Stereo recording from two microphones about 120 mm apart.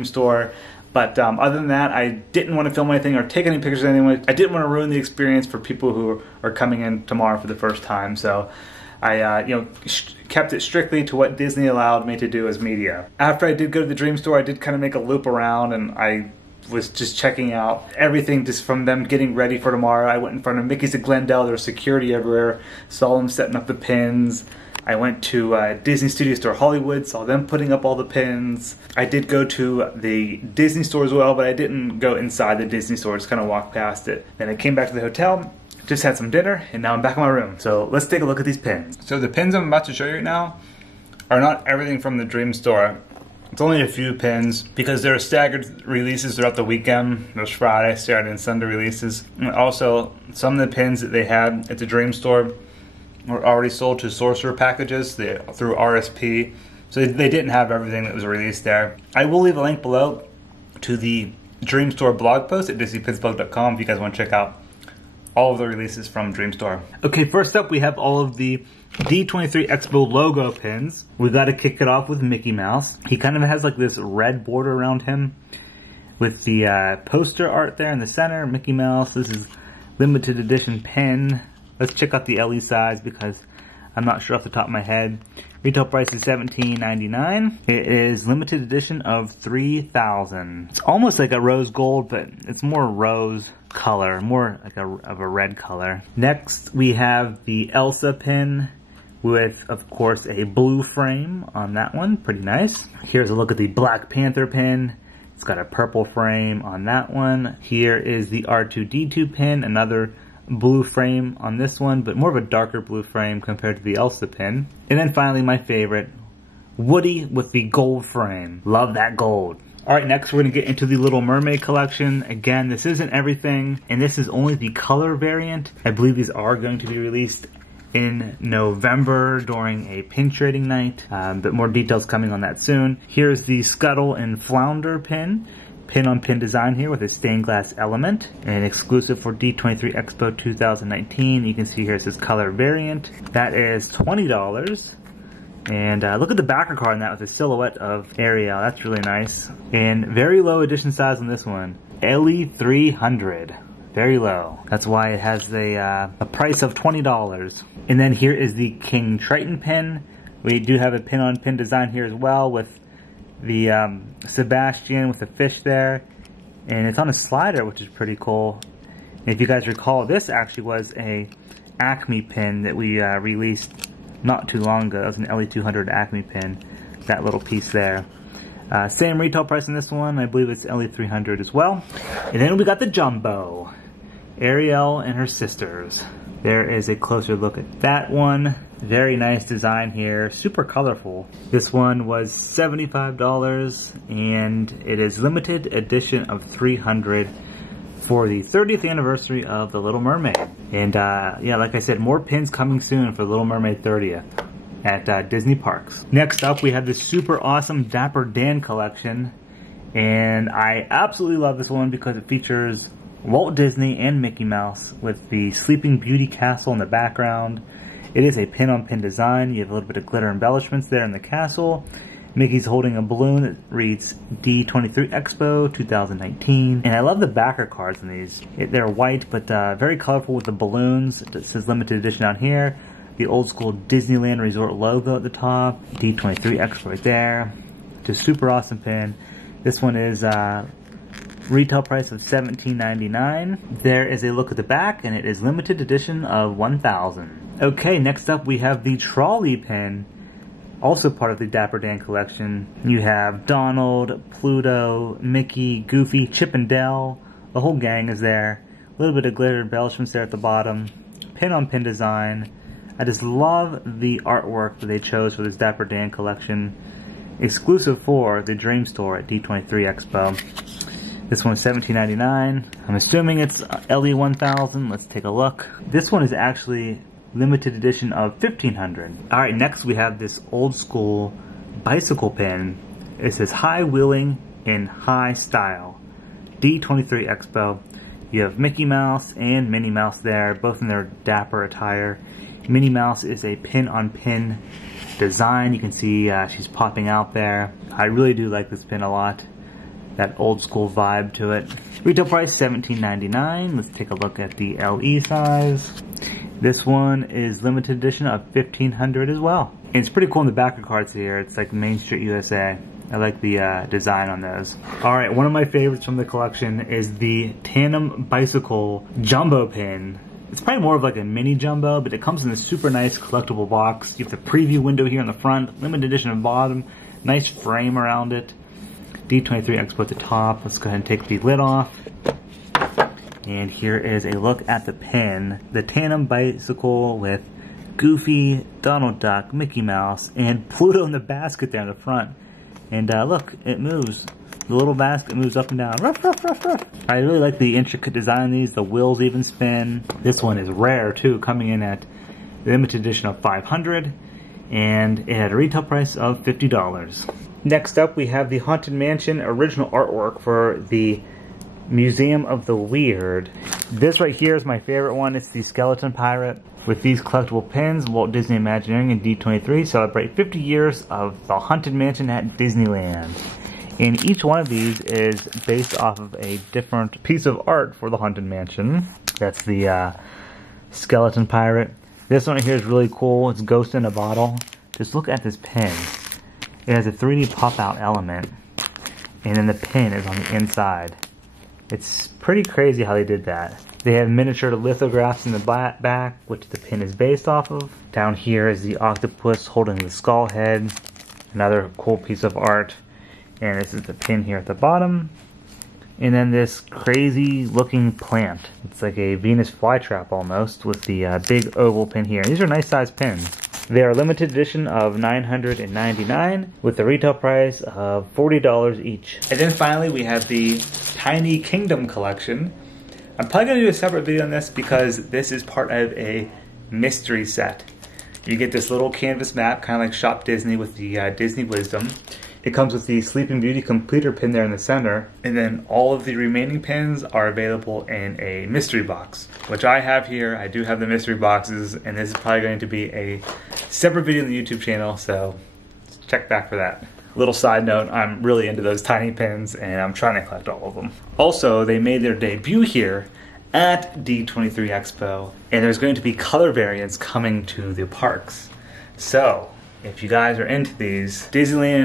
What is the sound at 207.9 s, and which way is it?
Speech, 15° left (ahead or behind).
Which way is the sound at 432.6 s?
10° right (ahead or behind).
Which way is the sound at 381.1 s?
5° left (ahead or behind).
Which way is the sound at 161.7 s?
20° left (ahead or behind).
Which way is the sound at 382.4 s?
10° right (ahead or behind).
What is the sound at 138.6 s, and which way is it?
Speech, 15° left (ahead or behind).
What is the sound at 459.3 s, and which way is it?
Speech, 10° left (ahead or behind).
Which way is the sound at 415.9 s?
15° right (ahead or behind).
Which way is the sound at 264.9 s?
15° left (ahead or behind).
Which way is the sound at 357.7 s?
15° right (ahead or behind).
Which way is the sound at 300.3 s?
15° left (ahead or behind).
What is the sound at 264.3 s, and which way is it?
Speech, 35° left (ahead or behind).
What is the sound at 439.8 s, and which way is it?
Speech, 5° right (ahead or behind).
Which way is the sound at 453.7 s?
Centre (ahead or behind).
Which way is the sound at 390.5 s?
10° right (ahead or behind).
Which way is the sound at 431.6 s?
10° left (ahead or behind).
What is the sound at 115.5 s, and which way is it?
Speech, 15° left (ahead or behind).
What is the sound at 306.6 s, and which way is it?
Speech, 15° left (ahead or behind).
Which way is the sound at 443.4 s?
15° left (ahead or behind).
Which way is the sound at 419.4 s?
15° left (ahead or behind).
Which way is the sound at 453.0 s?
10° left (ahead or behind).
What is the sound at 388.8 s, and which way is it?
Crumpling, 15° right (ahead or behind).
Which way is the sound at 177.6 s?
15° left (ahead or behind).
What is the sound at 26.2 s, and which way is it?
Speech, 5° left (ahead or behind).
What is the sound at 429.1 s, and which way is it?
Speech, 10° right (ahead or behind).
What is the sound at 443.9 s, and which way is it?
Speech, 10° right (ahead or behind).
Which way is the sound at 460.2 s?
Centre (ahead or behind).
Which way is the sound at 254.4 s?
15° left (ahead or behind).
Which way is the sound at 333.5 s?
15° left (ahead or behind).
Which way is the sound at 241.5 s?
15° left (ahead or behind).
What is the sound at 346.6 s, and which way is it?
Speech, 20° left (ahead or behind).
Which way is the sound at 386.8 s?
10° right (ahead or behind).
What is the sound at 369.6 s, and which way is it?
Speech, 15° right (ahead or behind).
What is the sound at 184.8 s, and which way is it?
Speech, 15° left (ahead or behind).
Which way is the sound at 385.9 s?
5° left (ahead or behind).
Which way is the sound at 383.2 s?
10° left (ahead or behind).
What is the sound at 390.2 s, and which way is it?
Speech, 5° left (ahead or behind).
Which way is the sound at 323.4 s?
15° left (ahead or behind).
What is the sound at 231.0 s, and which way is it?
Speech, 15° left (ahead or behind).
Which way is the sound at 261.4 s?
20° left (ahead or behind).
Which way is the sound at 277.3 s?
15° left (ahead or behind).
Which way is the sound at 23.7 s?
5° left (ahead or behind).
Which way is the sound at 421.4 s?
10° right (ahead or behind).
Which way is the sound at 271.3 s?
15° left (ahead or behind).